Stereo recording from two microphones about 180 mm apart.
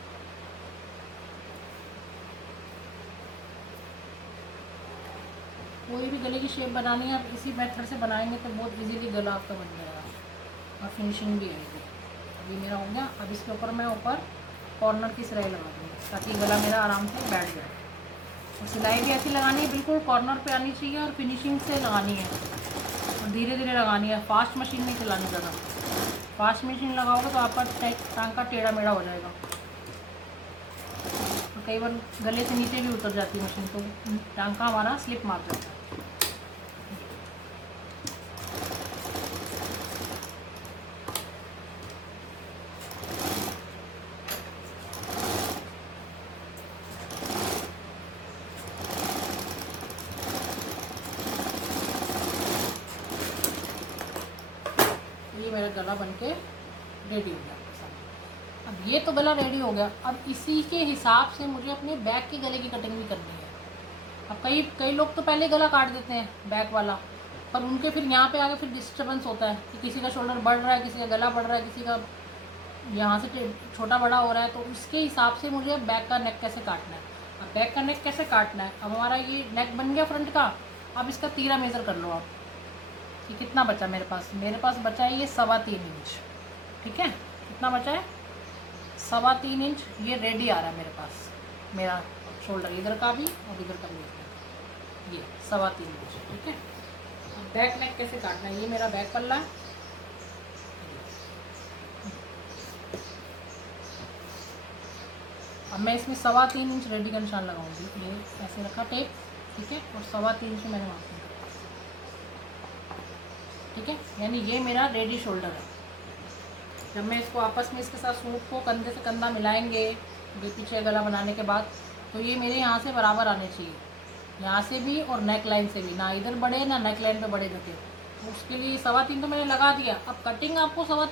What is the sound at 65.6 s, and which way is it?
A woman's voice, 15° left (ahead or behind).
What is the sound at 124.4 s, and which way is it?
A woman's voice, 20° left (ahead or behind).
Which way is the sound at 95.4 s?
20° left (ahead or behind).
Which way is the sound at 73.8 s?
20° left (ahead or behind).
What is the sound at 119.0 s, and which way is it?
A woman's voice, 25° left (ahead or behind).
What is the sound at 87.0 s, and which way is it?
A woman's voice, 15° left (ahead or behind).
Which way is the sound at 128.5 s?
20° left (ahead or behind).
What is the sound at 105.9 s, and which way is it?
A woman's voice, 20° left (ahead or behind).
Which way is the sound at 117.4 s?
20° left (ahead or behind).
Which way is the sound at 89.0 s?
10° left (ahead or behind).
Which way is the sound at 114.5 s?
25° left (ahead or behind).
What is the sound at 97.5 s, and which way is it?
A woman's voice, 20° left (ahead or behind).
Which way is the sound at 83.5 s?
15° left (ahead or behind).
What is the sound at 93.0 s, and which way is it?
A woman's voice, 25° left (ahead or behind).